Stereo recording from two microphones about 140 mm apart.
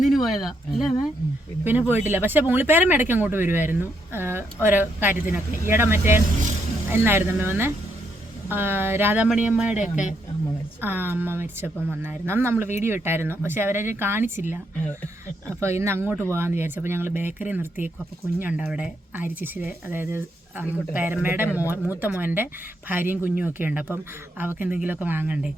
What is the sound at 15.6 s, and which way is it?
Speech, 20° right (ahead or behind).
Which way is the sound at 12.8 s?
15° right (ahead or behind).